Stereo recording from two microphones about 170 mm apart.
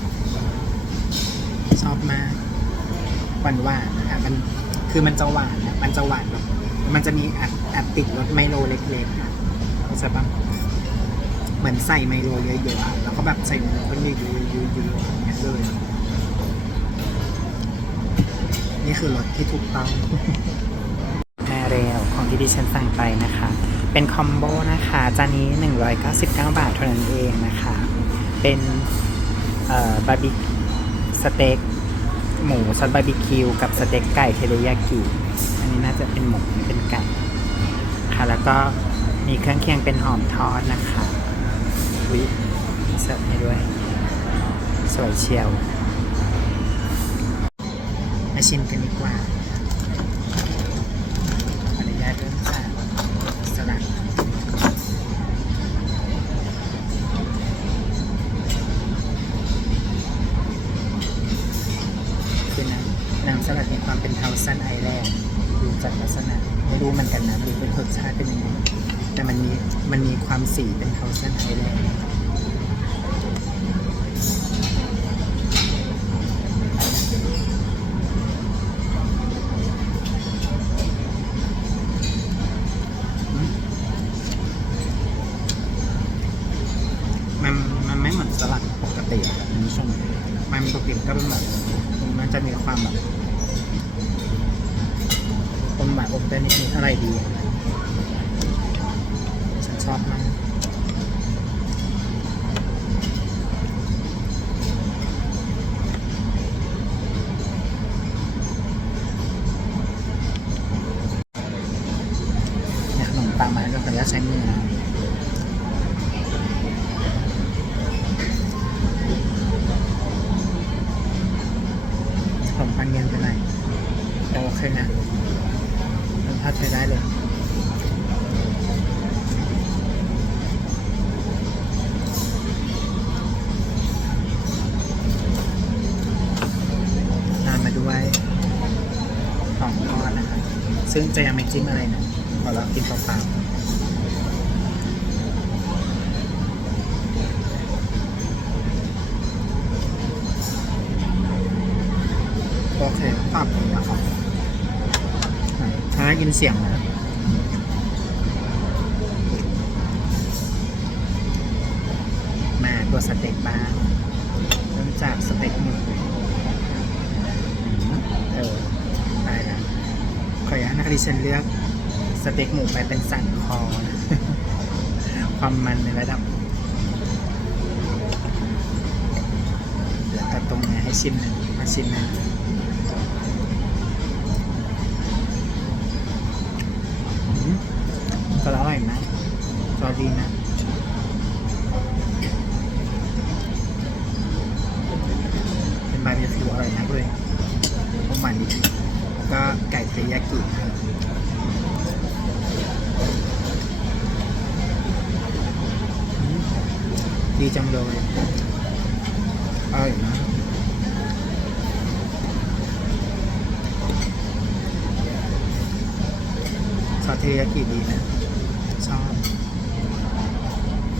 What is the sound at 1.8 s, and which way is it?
Vehicle, 20° right (ahead or behind).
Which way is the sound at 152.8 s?
20° right (ahead or behind).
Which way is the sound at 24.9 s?
5° left (ahead or behind).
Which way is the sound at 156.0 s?
20° right (ahead or behind).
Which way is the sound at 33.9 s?
10° left (ahead or behind).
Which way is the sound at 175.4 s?
15° right (ahead or behind).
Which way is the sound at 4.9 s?
25° right (ahead or behind).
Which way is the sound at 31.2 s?
10° left (ahead or behind).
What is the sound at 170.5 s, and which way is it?
Speech, 15° right (ahead or behind).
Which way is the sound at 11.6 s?
20° right (ahead or behind).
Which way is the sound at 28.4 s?
10° left (ahead or behind).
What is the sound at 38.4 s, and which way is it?
Speech, 5° left (ahead or behind).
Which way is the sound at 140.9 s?
15° right (ahead or behind).